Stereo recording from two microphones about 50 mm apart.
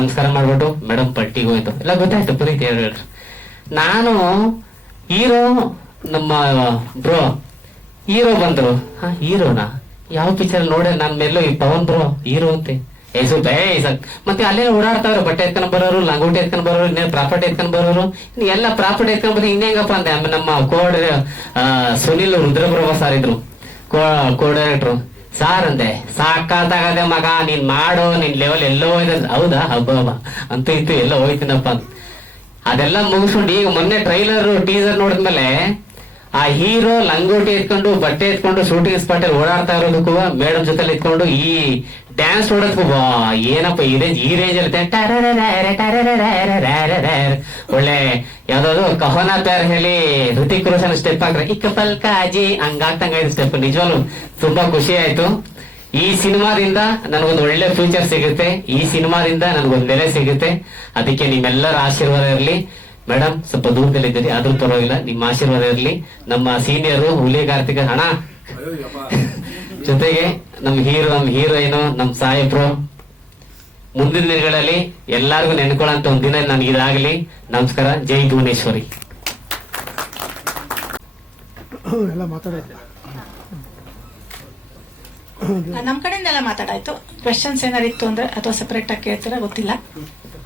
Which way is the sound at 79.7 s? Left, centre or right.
Left.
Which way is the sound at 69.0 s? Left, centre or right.
Left.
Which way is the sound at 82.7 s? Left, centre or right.
Centre.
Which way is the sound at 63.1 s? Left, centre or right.
Left.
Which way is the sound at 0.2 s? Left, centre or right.
Left.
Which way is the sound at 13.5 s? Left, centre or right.
Left.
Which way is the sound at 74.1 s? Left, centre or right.
Left.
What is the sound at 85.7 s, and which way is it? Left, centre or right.
A woman's voice, left.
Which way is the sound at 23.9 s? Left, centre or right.
Left.